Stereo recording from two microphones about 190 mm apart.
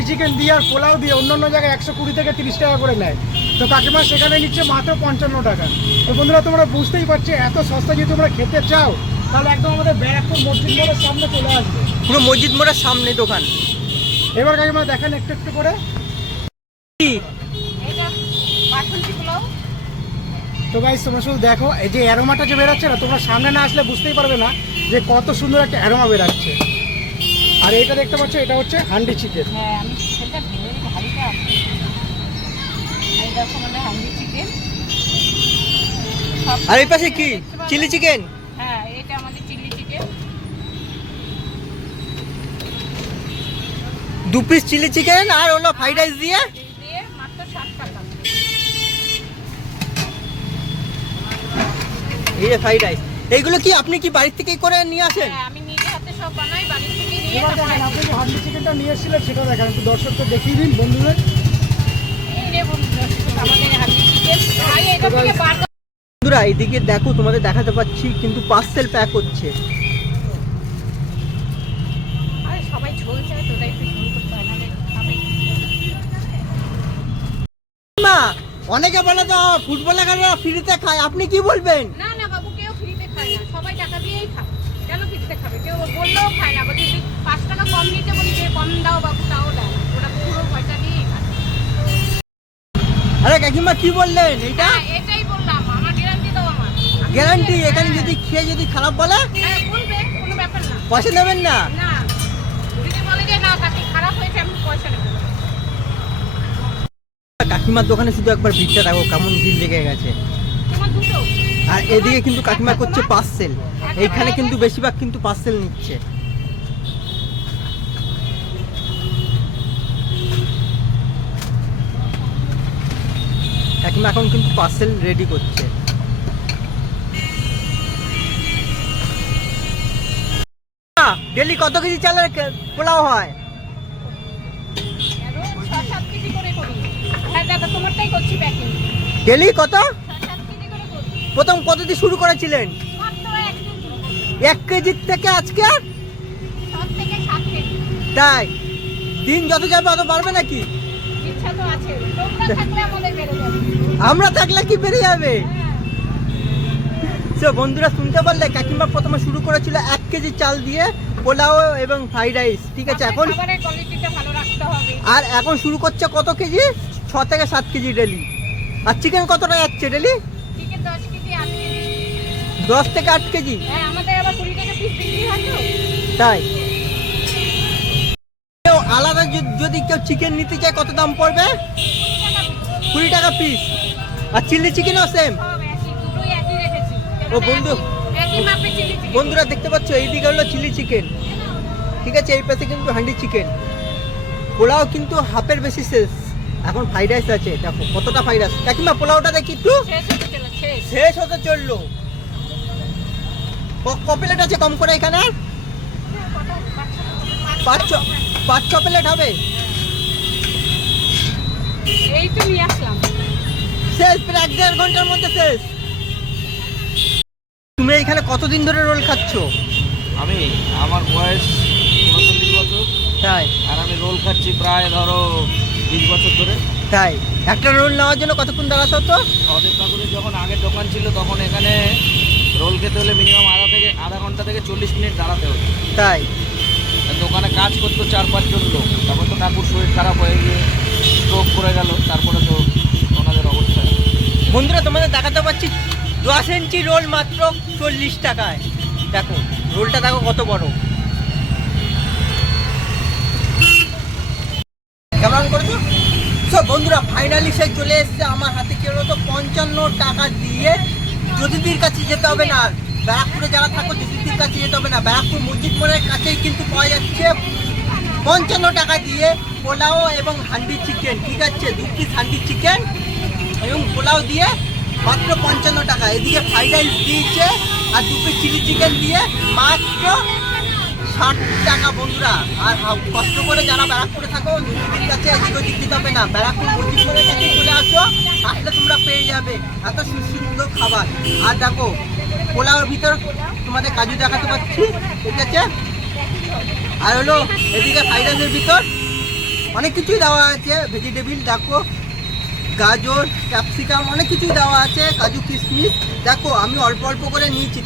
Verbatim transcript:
Chicken দিয়ে আর পোলাও দিয়ে অন্যান্য জায়গায় একশো কুড়ি থেকে তিরিশ টাকা করে নেয়, তো কাকিমা সেখানে নিচ্ছে মাত্র পঞ্চান্ন টাকা। তো বন্ধুরা তোমরা বুঝতেই পারছো এত সস্তা যদি তোমরা খেতে চাও তাহলে একদম আমাদের ব্যারাকপুর মসজিদ মোড়ের সামনে চলে আসবে, পুরো মসজিদ মোড়ের সামনে দোকান। এবার কাকিমা দেখেন একটু একটু করে। তো গাইস তোমরা শুধু দেখো এই যে অ্যারোমাটা যে বেরাচ্ছে না, তোমরা সামনে না আসলে বুঝতেই পারবে না যে কত সুন্দর একটা অ্যারোমা বেরাচ্ছে। আর এটা দেখতে পাচ্ছ এটা হচ্ছে হান্ডি চিকেন। হ্যাঁ আমি সেটা ভেবে ভালোটা আছে। এই দেখো মানে হান্ডি চিকেন। আর এই পাশে কি চিলি চিকেন? হ্যাঁ এটা আমাদের চিলি চিকেন। দু পিস চিলি চিকেন আর হলো ফ্রাইড রাইস দিয়ে দিয়ে মাত্র ষাট টাকা। এই যে ফ্রাইড রাইস, এইগুলো কি আপনি কি বাড়ি থেকে করে নিয়ে আসেন? হ্যাঁ আমি নিজে হাতে সব বানাই, বাড়ি থেকে নিয়ে আসি। আপনি যে হান্ডি চিকেনটা নিয়ে এসেছিলেন সেটা দেখেন, একটু দর্শকদের দেখিয়ে দিন বন্ধুদের। এই রে বন্ধুরা আমাদের হান্ডি চিকেন ভাই এটা থেকে বার। বন্ধুরা এইদিকে দেখো তোমাদের দেখাতে পাচ্ছি কিন্তু পার্সেল প্যাক হচ্ছে। আরে সবাই ঝোল চায় তো তাই একটু ঝোল করতে হয় না খাবে। মা অনেকে বলে তো ফুটবলে গেলে ফ্রিতে খায়, আপনি কি বলবেন? না না বাবু কেউ ফ্রিতে খায় না, সবাই টাকা দিয়েই খায়। কেন ফ্রিতে খাবে? কেউ বললেও খায় না, যদি পাঁচ টাকা কম নিতে বলি যে কম দাও বাবু তাও দেয়, ওরা পুরো পয়সা দিয়েই খায়। আরে কাকিমা কি বললেন? এটা এটাই বললাম, আমার গ্যারান্টি দাও। আমার গ্যারান্টি এখানে যদি খেয়ে যদি খারাপ বলে হ্যাঁ বলবে, কোনো ব্যাপার না, পয়সা নেবেন না। না যদি বলে যে না কাকি খারাপ হয়েছে আমি পয়সা নেব। কাকিমার দোকানে শুধু একবার ভিড়টা দেখো কেমন ভিড় লেগে গেছে। আর এদিকে কিন্তু কাকিমা করছে পার্সেল, এইখানে কিন্তু বেশিরভাগ কিন্তু পার্সেল নিচ্ছে। কাকিমা এখন কিন্তু পার্সেল রেডি করছে। ডেলি কত কেজি চালের পোলাও হয়? ডেলি কত? প্রথম কত দিয়ে শুরু করেছিলেন? এক কেজির থেকে আজকে তাই দিন যত যাবে তত বাড়বে নাকি? আমরা থাকলে কি বেড়ে যাবে? বন্ধুরা শুনতে পারলে কাকিমা প্রথমে শুরু করেছিল এক কেজি চাল দিয়ে পোলাও এবং ফ্রাইড রাইস, ঠিক আছে। এখন আর এখন শুরু করছে কত কেজি? ছ থেকে সাত কেজি ডেলি। আর চিকেন কতটা যাচ্ছে ডেলি? দশ কেজি আট কেজি দশ থেকে আট কেজি হ্যাঁ আমাদের আবার কুড়ি টাকা পিস বিক্রি হয় তো তাই কেউ আলাদা যদি কেউ চিকেন নিতে চায় কত দাম পড়বে কুড়ি টাকা পিস আর চিলি চিকেনও সেম দুটোই একই রেখেছি ও বন্ধু একই মাপে চিলি চিকেন বন্ধুরা দেখতে পাচ্ছ এইদিকে হলো চিলি চিকেন ঠিক আছে এই পাশে কিন্তু হান্ডি চিকেন পোলাও কিন্তু হাফের বেশি শেষ এখন ফ্রাইড রাইস আছে দেখো কতটা ফ্রাইড রাইস কাকিমা পোলাওটা দেখি একটু শেষ হতে চললো ক প্লেট আছে কম করে এখানে পাঁচ পাঁচ ছ প্লেট হবে এই তো নিয়ে আসলাম শেষ প্রায় এক দেড় ঘন্টার মধ্যে শেষ তুমি এখানে কতদিন ধরে রোল খাচ্ছ আমি আমার বয়স উনচল্লিশ বছর তাই আর আমি রোল খাচ্ছি প্রায় ধরো বিশ বছর ধরে তাই একটা রোল নেওয়ার জন্য কতক্ষণ দাঁড়াতে হতো সহদেব কাকুরের যখন আগের দোকান ছিল তখন এখানে রোল খেতে হলে মিনিমাম আধা থেকে আধা ঘন্টা থেকে চল্লিশ মিনিট দাঁড়াতে হতো তাই দোকানে কাজ করতো চার পাঁচজন লোক তারপর তো কাকুর শরীর খারাপ হয়ে গিয়ে স্ট্রোক করে গেল তারপরে তো ওনাদের অবস্থা বন্ধুরা তোমাদের দেখাতে পাচ্ছি দশ ইঞ্চি রোল মাত্র চল্লিশ টাকায় দেখো রোলটা দেখো কত বড় কেমন করছো সব বন্ধুরা ফাইনালি সে চলে এসছে আমার হাতে কি হলো তো পঞ্চান্ন টাকা দিয়ে জ্যোতিদির কাছে যেতে হবে না ব্যারাকপুরে যারা থাকো জ্যোতিদির কাছে যেতে হবে না ব্যারাকপুর মসজিদ মোড়ের কাছেই কিন্তু পাওয়া যাচ্ছে পঞ্চান্ন টাকা দিয়ে পোলাও এবং হান্ডি চিকেন ঠিক আছে দু পিস হান্ডি চিকেন এবং পোলাও দিয়ে মাত্র পঞ্চান্ন টাকা এদিকে ফ্রাইড রাইস দিয়েছে আর দু পিস চিলি চিকেন দিয়ে মাত্র ষাট টাকা বন্ধুরা আর কষ্ট করে যারা ব্যারাকপুরে থাকো জ্যোতিদির কাছে এদিক ওদিক দিতে হবে না ব্যারাকপুর মসজিদ মোড়ের কাছে চলে আসো আসলে তোমরা পেয়ে যাবে এত সুন্দর খাবার আর দেখো পোলাওর ভিতর তোমাদের কাজু দেখাতে পাচ্ছি ঠিক আছে আর হলো এদিকে ফ্রাইড রাইসের ভিতর অনেক কিছুই দেওয়া আছে ভেজিটেবিল দেখো গাজর ক্যাপসিকাম অনেক কিছুই দেওয়া আছে কাজু কিশমিশ দেখো আমি অল্প অল্প করে নিয়েছি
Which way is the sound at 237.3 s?
5° left (ahead or behind).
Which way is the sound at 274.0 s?
5° left (ahead or behind).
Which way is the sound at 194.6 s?
15° left (ahead or behind).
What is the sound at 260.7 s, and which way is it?
Vehicle, 10° left (ahead or behind).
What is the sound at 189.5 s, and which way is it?
Speech, 10° left (ahead or behind).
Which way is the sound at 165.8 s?
15° left (ahead or behind).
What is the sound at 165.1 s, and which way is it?
Speech, 15° left (ahead or behind).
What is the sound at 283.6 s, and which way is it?
Speech, 5° left (ahead or behind).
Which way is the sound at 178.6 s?
25° left (ahead or behind).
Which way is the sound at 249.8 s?
Centre (ahead or behind).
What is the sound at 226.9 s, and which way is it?
Speech, 20° left (ahead or behind).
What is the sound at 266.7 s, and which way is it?
Speech, 5° left (ahead or behind).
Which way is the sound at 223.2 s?
25° left (ahead or behind).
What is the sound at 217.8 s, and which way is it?
Speech, 15° left (ahead or behind).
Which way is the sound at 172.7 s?
15° left (ahead or behind).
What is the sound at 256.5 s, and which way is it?
Speech, 5° left (ahead or behind).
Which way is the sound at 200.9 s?
5° left (ahead or behind).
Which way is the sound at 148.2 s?
15° left (ahead or behind).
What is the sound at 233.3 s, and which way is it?
Speech, 45° left (ahead or behind).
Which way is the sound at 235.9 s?
20° left (ahead or behind).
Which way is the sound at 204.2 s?
25° left (ahead or behind).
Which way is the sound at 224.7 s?
10° left (ahead or behind).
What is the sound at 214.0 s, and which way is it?
Speech, 30° left (ahead or behind).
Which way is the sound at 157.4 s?
10° left (ahead or behind).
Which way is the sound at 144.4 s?
15° left (ahead or behind).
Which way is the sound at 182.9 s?
20° left (ahead or behind).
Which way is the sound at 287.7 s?
5° left (ahead or behind).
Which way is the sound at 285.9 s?
10° left (ahead or behind).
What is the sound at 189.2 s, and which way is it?
Speech, 10° left (ahead or behind).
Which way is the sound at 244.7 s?
Centre (ahead or behind).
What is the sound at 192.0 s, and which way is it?
Speech, 10° left (ahead or behind).